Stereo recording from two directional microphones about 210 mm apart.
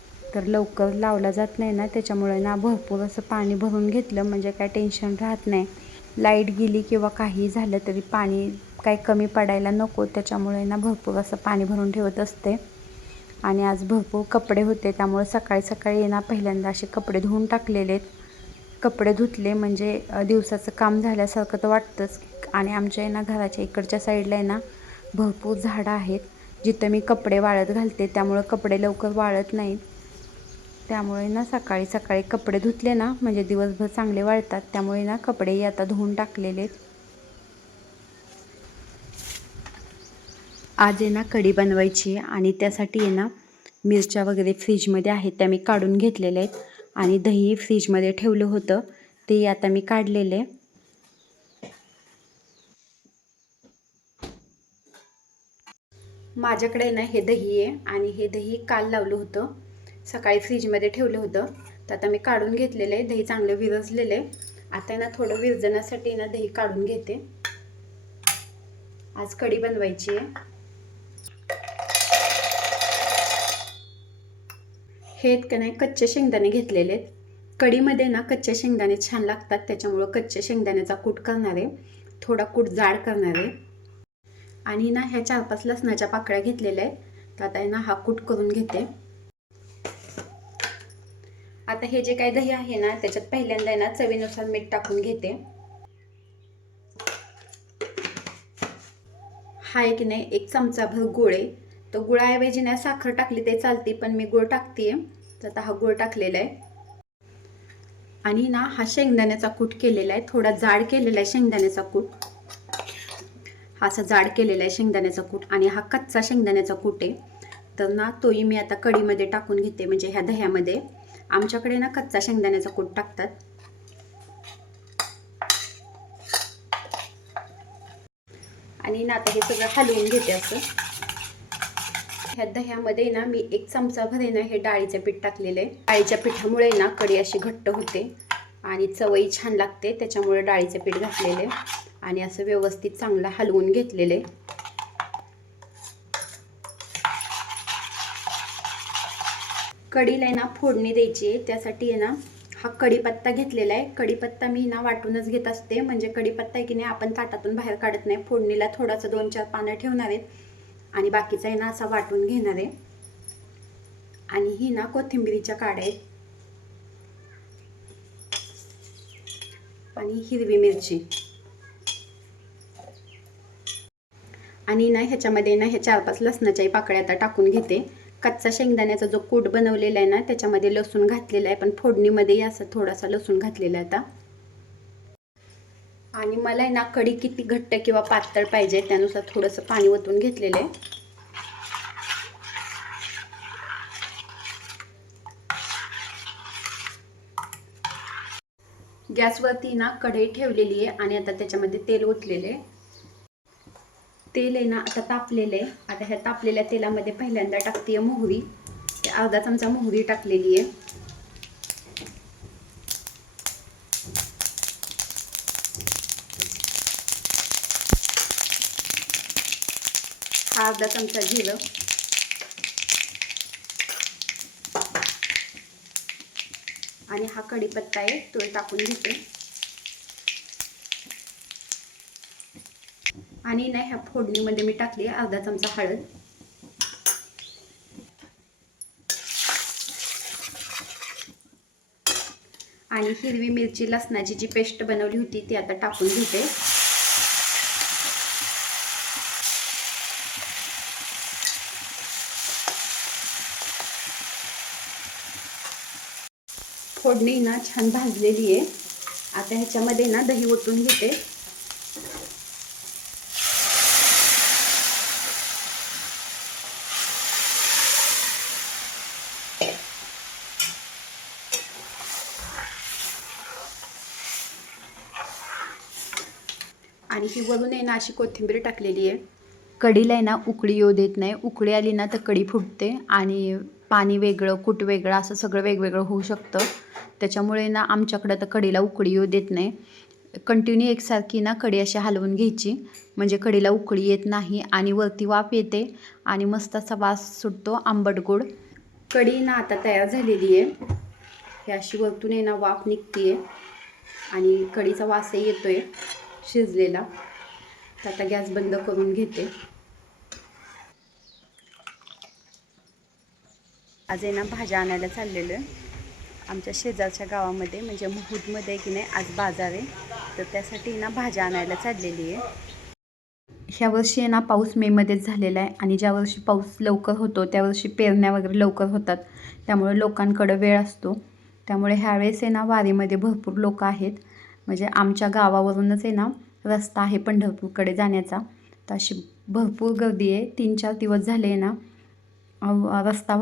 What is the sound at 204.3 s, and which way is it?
A woman's voice, 50° left (ahead or behind).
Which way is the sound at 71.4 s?
Centre (ahead or behind).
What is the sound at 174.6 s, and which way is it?
A woman's voice, 50° left (ahead or behind).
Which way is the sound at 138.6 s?
45° left (ahead or behind).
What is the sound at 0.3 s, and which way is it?
Speech, 10° left (ahead or behind).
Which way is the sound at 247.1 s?
5° right (ahead or behind).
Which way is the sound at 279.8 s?
10° left (ahead or behind).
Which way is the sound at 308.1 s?
50° left (ahead or behind).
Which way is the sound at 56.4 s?
50° left (ahead or behind).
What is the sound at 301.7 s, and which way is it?
Speech, 40° left (ahead or behind).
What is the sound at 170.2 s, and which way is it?
A woman's voice, 45° left (ahead or behind).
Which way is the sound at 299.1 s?
55° left (ahead or behind).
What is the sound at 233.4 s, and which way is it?
A woman's voice, 55° left (ahead or behind).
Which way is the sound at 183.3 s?
50° left (ahead or behind).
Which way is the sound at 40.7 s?
5° left (ahead or behind).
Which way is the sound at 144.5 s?
10° right (ahead or behind).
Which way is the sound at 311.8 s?
5° right (ahead or behind).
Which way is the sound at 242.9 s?
55° left (ahead or behind).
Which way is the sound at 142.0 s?
45° left (ahead or behind).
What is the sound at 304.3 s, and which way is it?
A woman's voice, 45° left (ahead or behind).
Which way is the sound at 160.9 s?
45° left (ahead or behind).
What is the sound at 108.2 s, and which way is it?
A woman's voice, 60° left (ahead or behind).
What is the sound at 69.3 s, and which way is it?
A woman's voice, 45° left (ahead or behind).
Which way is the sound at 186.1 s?
50° left (ahead or behind).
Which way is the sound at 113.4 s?
55° left (ahead or behind).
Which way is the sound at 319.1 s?
Centre (ahead or behind).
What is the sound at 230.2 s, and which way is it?
Frying, 5° right (ahead or behind).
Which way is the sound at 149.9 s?
45° left (ahead or behind).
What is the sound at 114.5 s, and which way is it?
A woman's voice, 55° left (ahead or behind).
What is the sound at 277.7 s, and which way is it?
A woman's voice, 60° left (ahead or behind).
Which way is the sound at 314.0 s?
Centre (ahead or behind).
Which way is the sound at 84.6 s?
60° left (ahead or behind).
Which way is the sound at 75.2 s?
45° left (ahead or behind).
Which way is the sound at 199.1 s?
60° left (ahead or behind).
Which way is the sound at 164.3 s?
45° left (ahead or behind).